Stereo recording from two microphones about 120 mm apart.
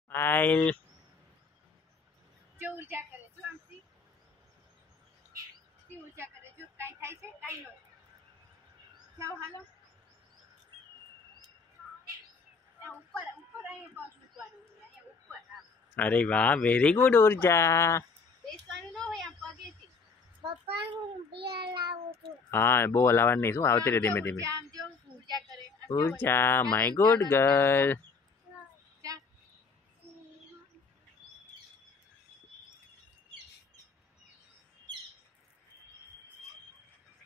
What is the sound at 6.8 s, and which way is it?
Speech, 20° right (ahead or behind).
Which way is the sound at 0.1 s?
15° left (ahead or behind).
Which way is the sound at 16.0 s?
10° left (ahead or behind).